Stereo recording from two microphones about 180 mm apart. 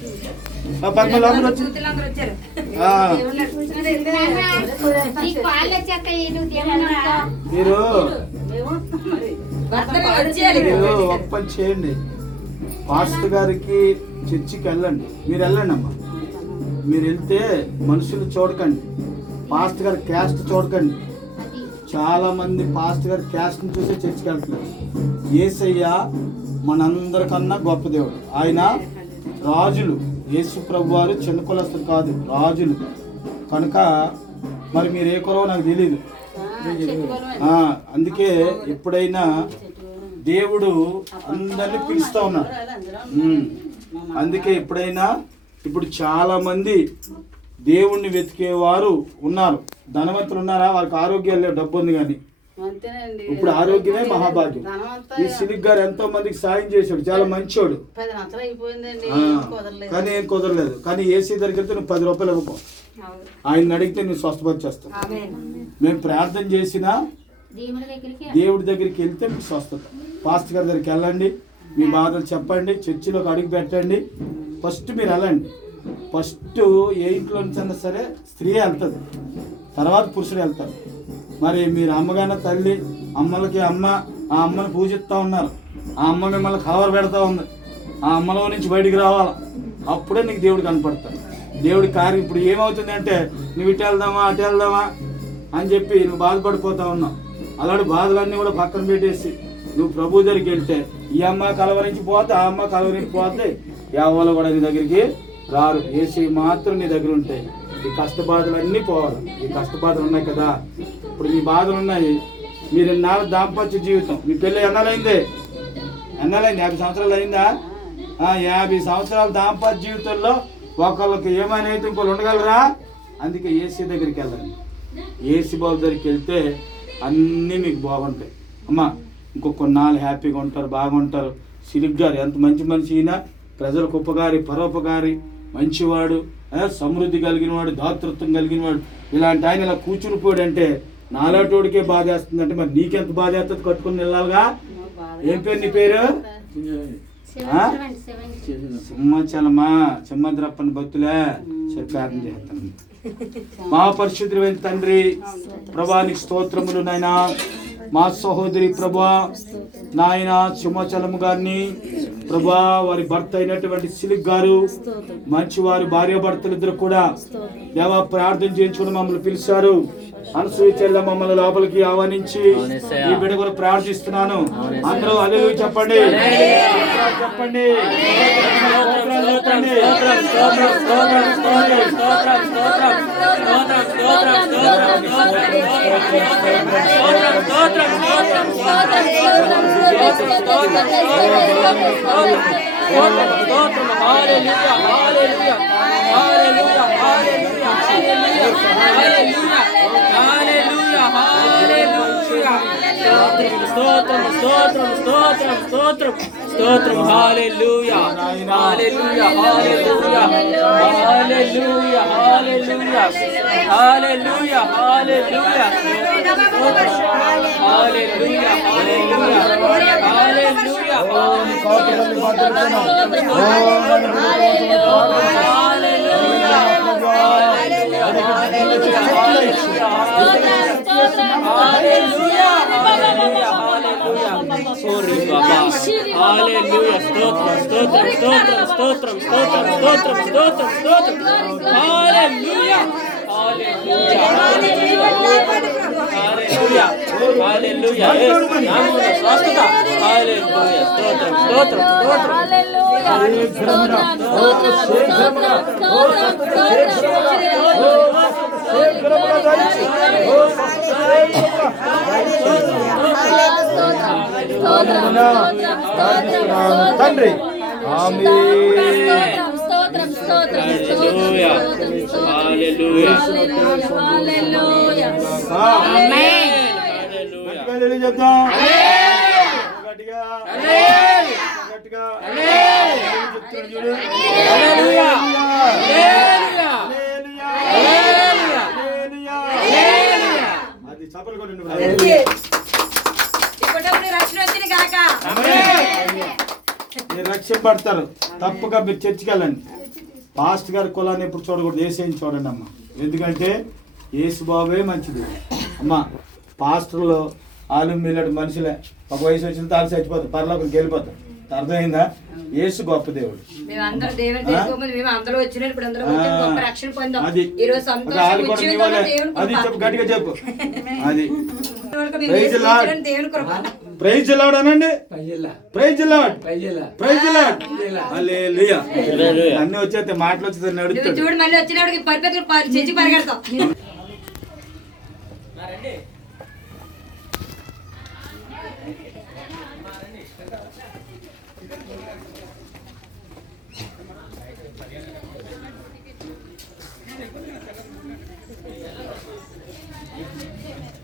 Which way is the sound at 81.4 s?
40° left (ahead or behind).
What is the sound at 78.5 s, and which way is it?
A man's voice, 40° left (ahead or behind).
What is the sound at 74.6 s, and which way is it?
Speech, 35° left (ahead or behind).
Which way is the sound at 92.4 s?
5° left (ahead or behind).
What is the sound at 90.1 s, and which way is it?
A man's voice, centre (ahead or behind).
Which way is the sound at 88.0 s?
5° left (ahead or behind).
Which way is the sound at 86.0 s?
30° left (ahead or behind).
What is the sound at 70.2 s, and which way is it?
A man's voice, 45° left (ahead or behind).